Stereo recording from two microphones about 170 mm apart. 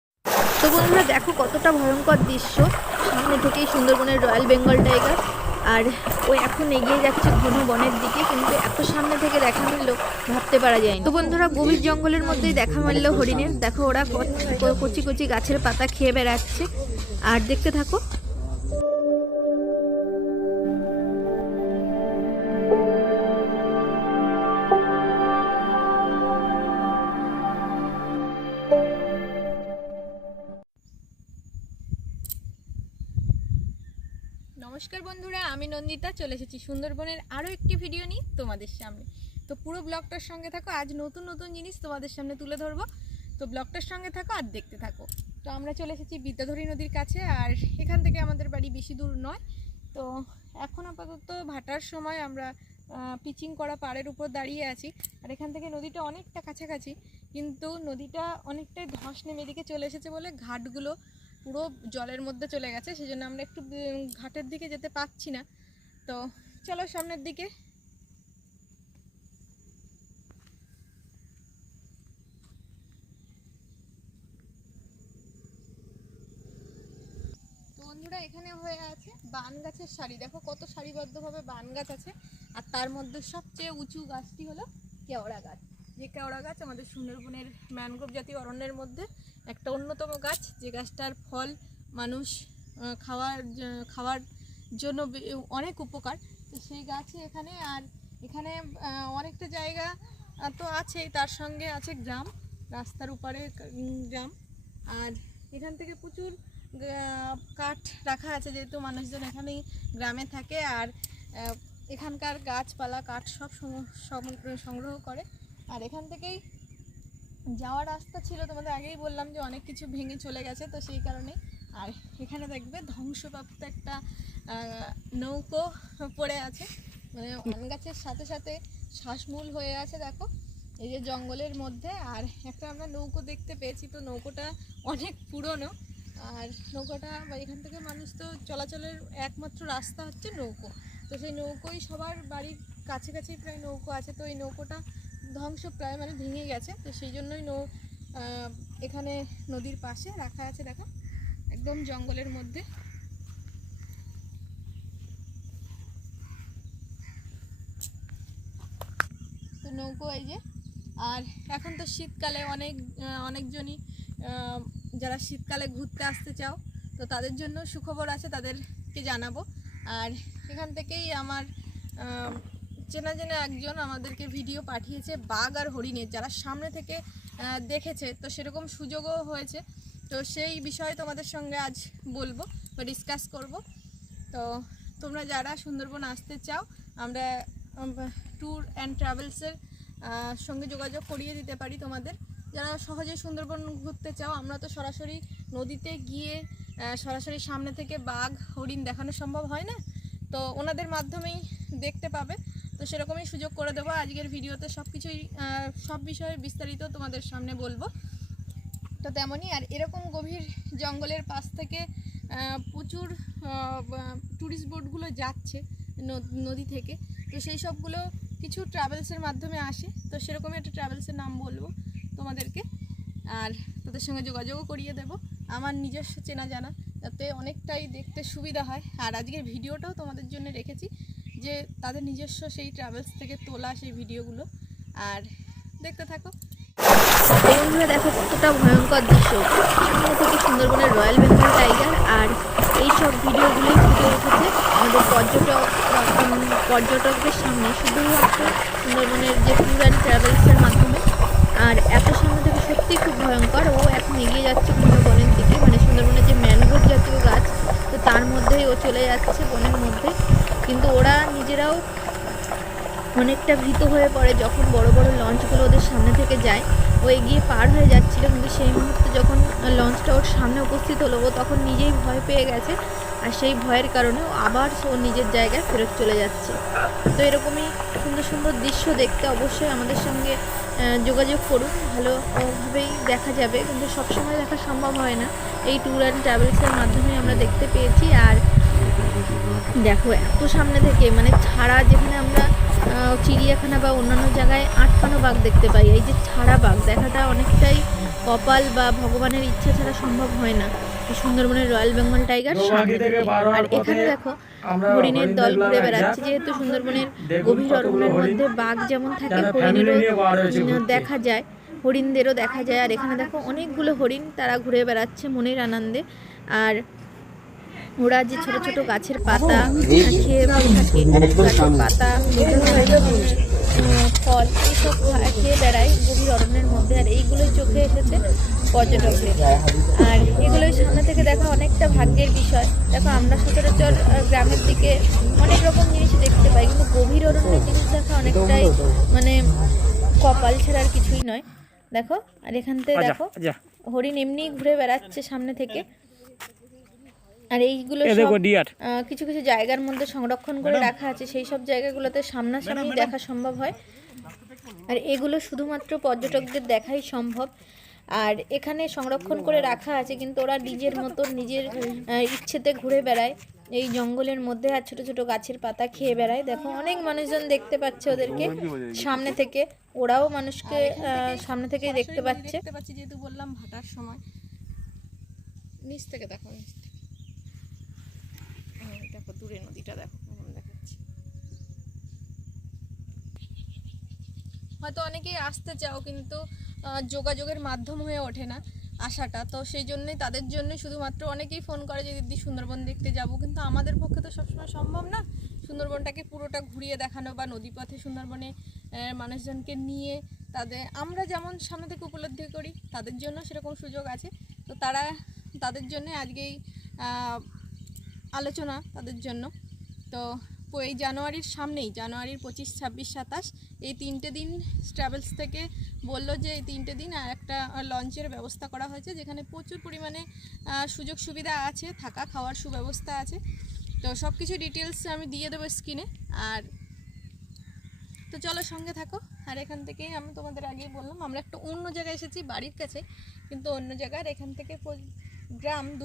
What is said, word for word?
তো বন্ধুরা দেখো কতটা ভয়ঙ্কর দৃশ্য, সামনে থেকেই সুন্দরবনের রয়্যাল বেঙ্গল টাইগার, আর ও এখন এগিয়ে যাচ্ছে ঘন বনের দিকে, কিন্তু এত সামনে থেকে দেখা মিললো ভাবতে পারা যায়নি। তো বন্ধুরা গভীর জঙ্গলের মধ্যেই দেখা মিললো হরিণের। দেখো ওরা কচি কচি গাছের পাতা খেয়ে বেড়াচ্ছে, আর দেখতে থাকো। নমস্কার বন্ধুরা, আমি নন্দিতা চলে এসেছি সুন্দরবনের আরও একটি ভিডিও নিয়ে তোমাদের সামনে। তো পুরো ব্লগটার সঙ্গে থাকো, আজ নতুন নতুন জিনিস তোমাদের সামনে তুলে ধরবো। তো ব্লগটার সঙ্গে থাকো আর দেখতে থাকো। তো আমরা চলে এসেছি বিদ্যাধরী নদীর কাছে, আর এখান থেকে আমাদের বাড়ি বেশি দূর নয়। তো এখন আপাতত ভাটার সময় আমরা পিচিং করা পাড়ের উপর দাঁড়িয়ে আছি, আর এখান থেকে নদীটা অনেকটা কাছাকাছি, কিন্তু নদীটা অনেকটাই ধস নেমে এদিকে চলে এসেছে বলে ঘাটগুলো পুরো জলের মধ্যে চলে গেছে, সেই জন্য আমরা একটু ঘাটের দিকে যেতে পারছি না। তো চলো সামনের দিকে। তো বন্ধুরা এখানে হয়ে আছে বান গাছের সারি, দেখো কত সারিবদ্ধভাবে বান গাছ আছে, আর তার মধ্যে সবচেয়ে উঁচু গাছটি হলো কেওড়া গাছ। যে কেওড়া গাছ আমাদের সুন্দরবনের ম্যানগ্রোভ জাতীয় অরণ্যের মধ্যে একটা অন্যতম গাছ, যে গাছটার ফল মানুষ খাওয়ার খাওয়ার জন্য অনেক উপকার। তো সেই গাছই এখানে, আর এখানে অনেকটা জায়গা তো আছেই, তার সঙ্গে আছে গ্রাম, রাস্তার উপরে গ্রাম, আর এখান থেকে প্রচুর কাঠ রাখা আছে, যেহেতু মানুষজন এখানেই গ্রামে থাকে, আর এখানকার গাছপালা কাঠ সব সংগ্রহ করে। আর এখান থেকেই যাওয়ার রাস্তা ছিল, তোমাদের আগেই বললাম যে অনেক কিছু ভেঙে চলে গেছে, তো সেই কারণে। আর এখানে দেখবে ধ্বংসপ্রাপ্ত একটা নৌকো পড়ে আছে, মানে আম গাছের সাথে সাথে শ্বাসমূল হয়ে আছে, দেখো এই যে জঙ্গলের মধ্যে। আর একটা আমরা নৌকো দেখতে পেয়েছি, তো নৌকোটা অনেক পুরনো, আর নৌকোটা এখান থেকে মানুষ তো চলাচলের একমাত্র রাস্তা হচ্ছে নৌকো, তো সেই নৌকোই সবার বাড়ির কাছে কাছেই প্রায় নৌকো আছে। তো এই নৌকোটা ধ্বংস প্রায় মানে ভেঙে গেছে, তো সেই জন্যই নৌ এখানে নদীর পাশে রাখা আছে, দেখো একদম জঙ্গলের মধ্যে। তো নৌকো এই যে, আর এখন তো শীতকালে অনেক অনেকজনই যারা শীতকালে ঘুরতে আসতে চাও, তো তাদের জন্য সুখবর আছে, তাদেরকে জানাবো। আর এখান থেকেই আমার চেনা চেনা একজন আমাদেরকে ভিডিও পাঠিয়েছে বাঘ আর হরিণের, যারা সামনে থেকে দেখেছে, তো সেরকম সুযোগও হয়েছে। তো সেই বিষয়ে তোমাদের সঙ্গে আজ বলবো বা ডিসকাস করব। তো তোমরা যারা সুন্দরবন আসতে চাও, আমরা ট্যুর অ্যান্ড ট্রাভেলসের সঙ্গে যোগাযোগ করিয়ে দিতে পারি তোমাদের। যারা সহজেই সুন্দরবন ঘুরতে চাও, আমরা তো সরাসরি নদীতে গিয়ে সরাসরি সামনে থেকে বাঘ হরিণ দেখানো সম্ভব হয় না, তো ওনাদের মাধ্যমেই দেখতে পাবে। তো সেরকমই সুযোগ করে দেবো আজকের ভিডিওতে, সব কিছুই সব বিষয়ে বিস্তারিত তোমাদের সামনে বলবো। তো তেমনই, আর এরকম গভীর জঙ্গলের পাশ থেকে প্রচুর ট্যুরিস্ট বোটগুলো যাচ্ছে নদী থেকে, তো সেই সবগুলো কিছু ট্রাভেলসের মাধ্যমে আসে, তো সেরকমই একটা ট্রাভেলসের নাম বলবো তোমাদেরকে, আর তাদের সঙ্গে যোগাযোগও করিয়ে দেব আমার নিজস্ব চেনা জানা, যাতে অনেকটাই দেখতে সুবিধা হয়। আর আজকের ভিডিওটাও তোমাদের জন্য রেখেছি, যে তাদের নিজস্ব সেই ট্রাভেলস থেকে তোলা সেই ভিডিওগুলো, আর দেখতে থাকো। বন্ধুরা দেখো কতটা ভয়ঙ্কর দৃশ্য, সামনে থেকে সুন্দরবনের রয়্যাল বেঙ্গল টাইগার। আর এই সব ভিডিওগুলোই ফুটে উঠেছে আমাদের পর্যটক পর্যটকদের সামনে শুধুমাত্র সুন্দরবনের যে ট্যুর অ্যান্ড ট্রাভেলসের মাধ্যমে। আর এত সামনে থেকে সত্যি খুব ভয়ঙ্কর। ও এখন এগিয়ে যাচ্ছে কোনো বনের দিকে, মানে সুন্দরবনের যে ম্যানগ্রোভ জাতীয় গাছ তো তার মধ্যেই ও চলে যাচ্ছে বনের মধ্যে। কিন্তু ওরা নিজেরাও অনেকটা ভীত হয়ে পড়ে যখন বড় বড় লঞ্চগুলো ওদের সামনে থেকে যায়। ও এগিয়ে পার হয়ে যাচ্ছিল, কিন্তু সেই মুহূর্তে যখন লঞ্চটা ওর সামনে উপস্থিত হলো ও তখন নিজেই ভয় পেয়ে গেছে। আর সেই ভয়ের কারণে ও আবার ও নিজের জায়গায় ফেরত চলে যাচ্ছে। তো এরকমই সুন্দর সুন্দর দৃশ্য দেখতে অবশ্যই আমাদের সঙ্গে যোগাযোগ করুন, ভালোভাবেই দেখা যাবে, কিন্তু সবসময় দেখা সম্ভব হয় না। এই ট্যুর অ্যান্ড ট্রাভেলসের মাধ্যমে আমরা দেখতে পেয়েছি। আর দেখো এত সামনে থেকে, মানে ছাড়া যেখানে আমরা চিড়িয়াখানা বা অন্যান্য জায়গায় আটকানো বাঘ দেখতে পাই, এই যে ছাড়া বাঘ দেখাটা অনেকটাই কপাল বা ভগবানের ইচ্ছা ছাড়া সম্ভব হয় না। সুন্দরবনের রয়্যাল বেঙ্গল টাইগার সামনে থেকে। আর এখানে দেখো হরিণের দল ঘুরে বেড়াচ্ছে। যেহেতু সুন্দরবনের গভীর অরণ্যের মধ্যে বাঘ যেমন থাকে হরিণেরও দেখা যায়, হরিণদেরও দেখা যায়। আর এখানে দেখো অনেকগুলো হরিণ তারা ঘুরে বেড়াচ্ছে মনের আনন্দে। আর ওরা যে ছোট ছোট গাছের পাতা খেয়ে থাকে, গাছের পাতা ফল এইসব খেয়ে বেড়ায় গভীর অরণ্যের মধ্যে। আর এইগুলোই চোখে এসেছে পর্যটকদের। আর এগুলোই সামনে থেকে দেখা অনেকটা ভাগ্যের বিষয়। দেখো আমরা সচরাচর গ্রামের দিকে অনেক রকম জিনিস দেখতে পাই, কিন্তু গভীর অরণ্যের জিনিস দেখা অনেকটাই মানে কপাল ছাড়া আর কিছুই নয়। দেখো আর এখান থেকে দেখো হরিণ এমনি ঘুরে বেড়াচ্ছে সামনে থেকে। আর এইগুলো কিছু কিছু জায়গার মধ্যে সংরক্ষণ করে রাখা আছে, সেই সব জায়গাগুলোতে সামনাসামনি দেখা সম্ভব হয়। আর এগুলো শুধুমাত্র পর্যটকদের দেখাই সম্ভব। আর এখানে সংরক্ষণ করে রাখা আছে, কিন্তু ওরা নিজের মতো নিজের ইচ্ছেতে ঘুরে বেড়ায় এই জঙ্গলের মধ্যে। আর ছোট ছোট গাছের পাতা খেয়ে বেড়ায়। দেখো অনেক মানুষজন দেখতে পাচ্ছে ওদেরকে সামনে থেকে, ওরাও মানুষকে সামনে থেকেই দেখতে পাচ্ছে। দেখতে পাচ্ছি যেহেতু বললাম ভাটার সময়। নিচ থেকে দেখো, নিচ থেকে দেখো দূরে নদীটা দেখো কেমন দেখাচ্ছে। হয়তো অনেকেই আসতে চাও, কিন্তু যোগাযোগের মাধ্যম হয়ে ওঠে না আসাটা। তো সেই জন্যই তাদের জন্যই শুধুমাত্র অনেকেই ফোন করে যে দিদি সুন্দরবন দেখতে যাব, কিন্তু আমাদের পক্ষে তো সবসময় সম্ভব না সুন্দরবনটাকে পুরোটা ঘুরিয়ে দেখানো বা নদীপথে সুন্দরবনে মানুষজনকে নিয়ে তাদের আমরা যেমন সামনে থেকে উপলব্ধি করি তাদের জন্য সেরকম সুযোগ আছে। তো তারা তাদের জন্য আজকেই আলোচনা তাদের জন্য। তো এই জানুয়ারির সামনেই জানুয়ারির পঁচিশ ছাব্বিশ সাতাশ এই তিনটে দিন ট্রাভেলস থেকে বললো যে এই তিনটে দিন আর একটা লঞ্চের ব্যবস্থা করা হয়েছে, যেখানে প্রচুর পরিমাণে সুযোগ সুবিধা আছে, থাকা খাওয়ার সুব্যবস্থা আছে। তো সব কিছু ডিটেলস আমি দিয়ে দেবো স্ক্রিনে। আর তো চলো সঙ্গে থাকো। আর এখান থেকেই আমি তোমাদের আগেই বললাম আমরা একটা অন্য জায়গায় এসেছি বাড়ির কাছে, কিন্তু অন্য জায়গার এখান থেকে গ্রাম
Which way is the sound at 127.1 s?
5° right (ahead or behind).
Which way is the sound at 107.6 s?
40° right (ahead or behind).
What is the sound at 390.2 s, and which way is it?
Speech, 5° left (ahead or behind).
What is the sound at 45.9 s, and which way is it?
A woman's voice, centre (ahead or behind).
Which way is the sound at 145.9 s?
25° left (ahead or behind).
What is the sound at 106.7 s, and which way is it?
A child's voice, 65° right (ahead or behind).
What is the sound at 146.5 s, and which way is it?
A woman's voice, 5° left (ahead or behind).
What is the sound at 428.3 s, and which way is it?
A woman's voice, centre (ahead or behind).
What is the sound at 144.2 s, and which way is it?
A woman's voice, 10° right (ahead or behind).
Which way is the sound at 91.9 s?
5° left (ahead or behind).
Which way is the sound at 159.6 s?
5° right (ahead or behind).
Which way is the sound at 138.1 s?
5° left (ahead or behind).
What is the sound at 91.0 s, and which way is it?
Speech, 10° left (ahead or behind).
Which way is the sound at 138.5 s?
Centre (ahead or behind).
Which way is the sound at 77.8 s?
5° left (ahead or behind).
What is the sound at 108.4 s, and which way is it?
Speech, 10° right (ahead or behind).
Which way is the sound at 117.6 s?
10° left (ahead or behind).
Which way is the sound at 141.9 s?
10° right (ahead or behind).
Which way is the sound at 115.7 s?
5° left (ahead or behind).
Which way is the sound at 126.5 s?
15° left (ahead or behind).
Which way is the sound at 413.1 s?
Centre (ahead or behind).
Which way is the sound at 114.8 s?
10° left (ahead or behind).